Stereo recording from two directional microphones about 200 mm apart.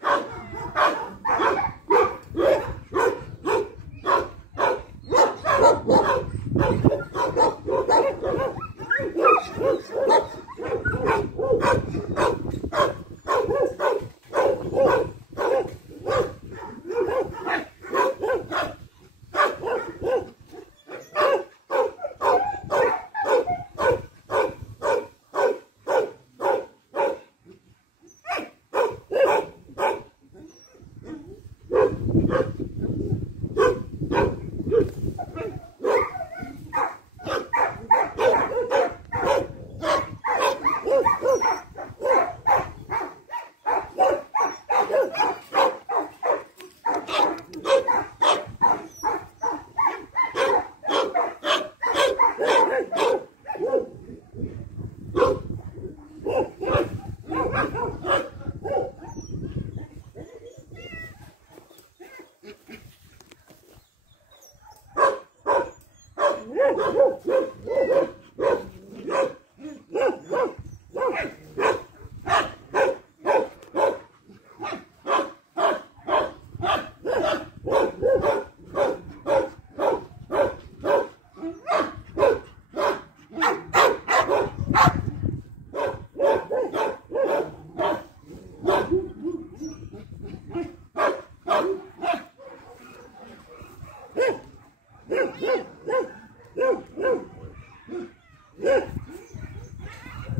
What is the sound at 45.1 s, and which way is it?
Dog, 15° left (ahead or behind).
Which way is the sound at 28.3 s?
10° left (ahead or behind).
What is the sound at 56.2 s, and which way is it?
Dog, 30° right (ahead or behind).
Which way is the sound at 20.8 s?
15° left (ahead or behind).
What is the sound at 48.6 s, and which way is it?
Dog, 60° left (ahead or behind).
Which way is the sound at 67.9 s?
15° right (ahead or behind).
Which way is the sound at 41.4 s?
55° left (ahead or behind).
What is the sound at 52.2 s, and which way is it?
Dog, 50° left (ahead or behind).